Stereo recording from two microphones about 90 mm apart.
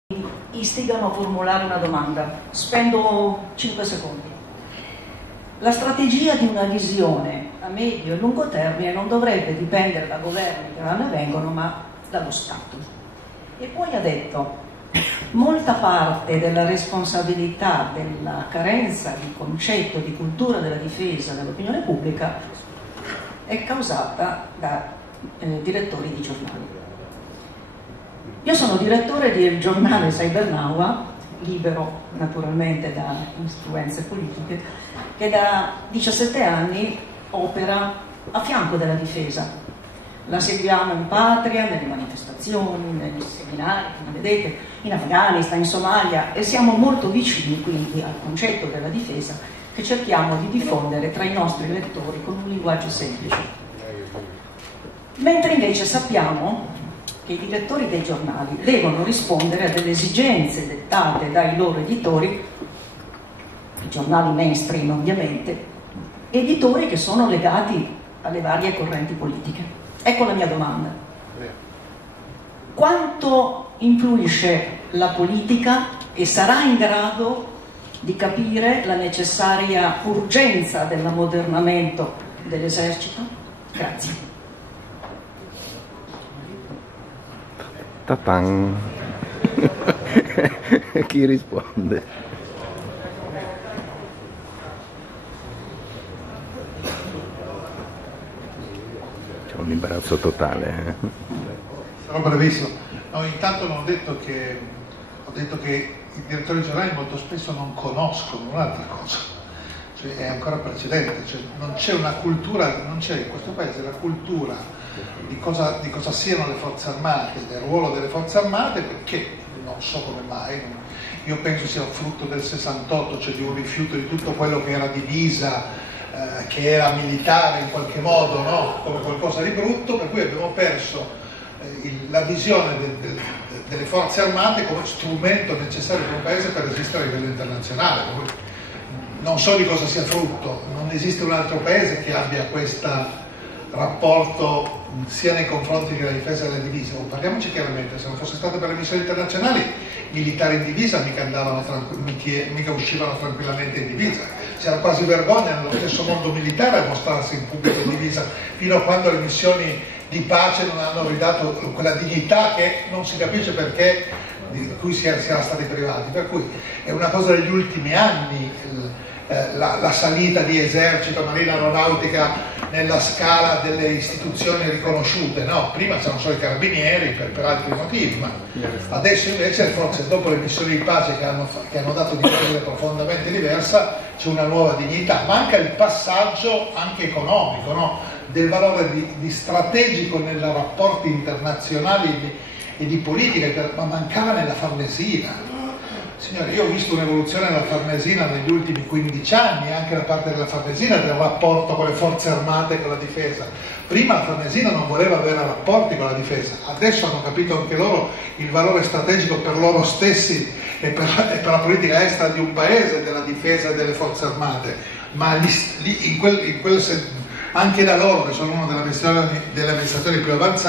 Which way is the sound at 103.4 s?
20° left (ahead or behind).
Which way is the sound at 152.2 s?
20° left (ahead or behind).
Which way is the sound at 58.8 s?
20° left (ahead or behind).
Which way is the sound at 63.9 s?
25° left (ahead or behind).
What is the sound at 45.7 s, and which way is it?
A man's voice, 20° left (ahead or behind).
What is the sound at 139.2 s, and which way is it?
A man's voice, 15° left (ahead or behind).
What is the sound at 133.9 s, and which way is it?
Speech, 20° left (ahead or behind).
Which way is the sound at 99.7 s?
20° right (ahead or behind).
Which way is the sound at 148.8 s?
20° left (ahead or behind).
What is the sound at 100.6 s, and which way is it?
Speech, centre (ahead or behind).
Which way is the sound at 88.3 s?
10° left (ahead or behind).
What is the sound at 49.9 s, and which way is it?
A man's voice, 20° left (ahead or behind).